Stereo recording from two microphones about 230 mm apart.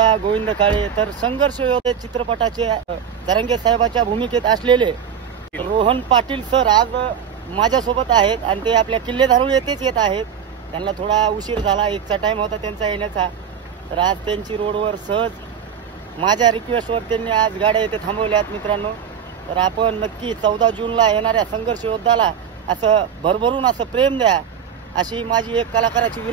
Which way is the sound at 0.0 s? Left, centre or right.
Centre.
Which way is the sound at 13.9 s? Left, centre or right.
Centre.